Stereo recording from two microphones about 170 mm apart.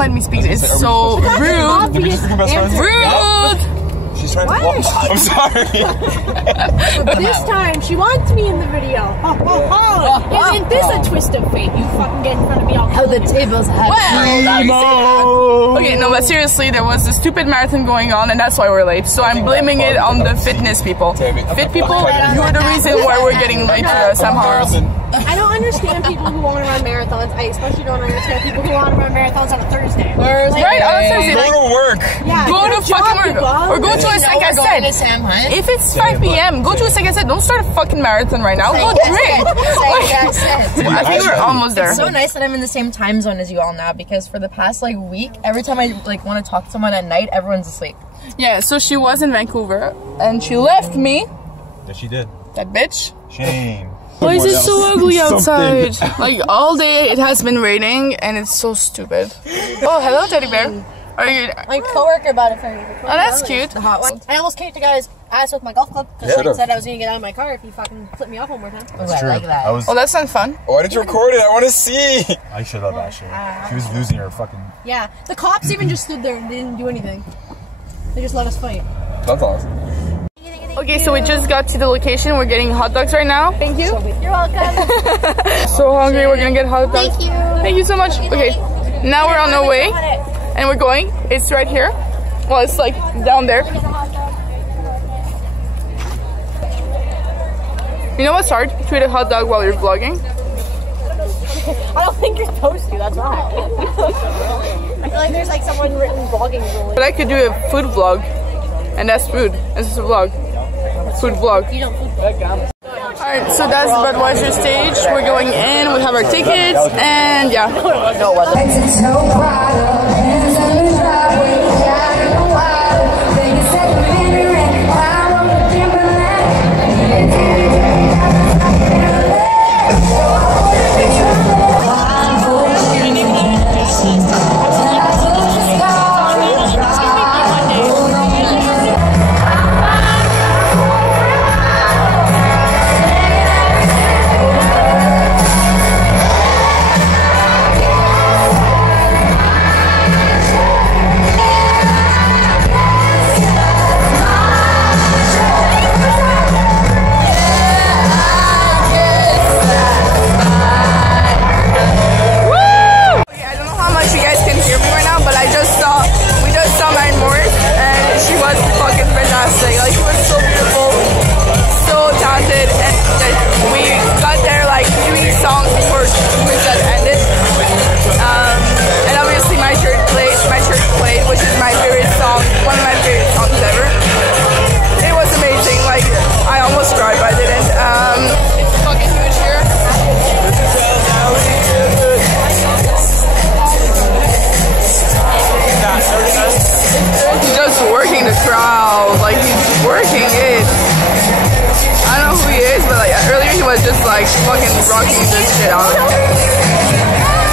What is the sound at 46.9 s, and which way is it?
Speech, 10° left (ahead or behind).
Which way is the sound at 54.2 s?
40° right (ahead or behind).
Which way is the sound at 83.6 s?
15° left (ahead or behind).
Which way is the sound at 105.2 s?
85° left.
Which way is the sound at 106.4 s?
Centre (ahead or behind).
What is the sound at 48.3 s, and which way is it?
Speech, 30° right (ahead or behind).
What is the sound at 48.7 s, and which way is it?
Speech, 10° right (ahead or behind).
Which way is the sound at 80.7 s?
15° right (ahead or behind).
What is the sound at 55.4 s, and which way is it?
Speech, 20° right (ahead or behind).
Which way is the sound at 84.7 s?
20° left (ahead or behind).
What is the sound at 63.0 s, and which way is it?
Speech, 5° right (ahead or behind).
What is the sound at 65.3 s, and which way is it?
Speech, 55° right (ahead or behind).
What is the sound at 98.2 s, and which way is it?
Speech, 5° right (ahead or behind).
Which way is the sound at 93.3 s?
15° right (ahead or behind).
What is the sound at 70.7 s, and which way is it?
Speech, 70° left (ahead or behind).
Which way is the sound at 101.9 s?
40° right (ahead or behind).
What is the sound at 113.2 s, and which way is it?
Speech, 10° left (ahead or behind).